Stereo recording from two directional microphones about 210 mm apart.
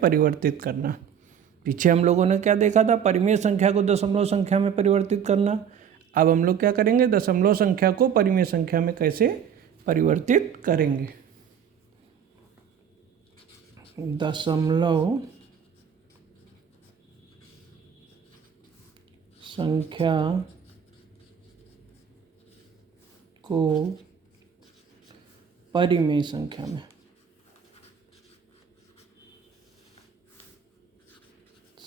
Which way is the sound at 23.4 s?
20° right (ahead or behind).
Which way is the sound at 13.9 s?
20° right (ahead or behind).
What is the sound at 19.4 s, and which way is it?
Speech, 20° right (ahead or behind).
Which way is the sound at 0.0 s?
40° right (ahead or behind).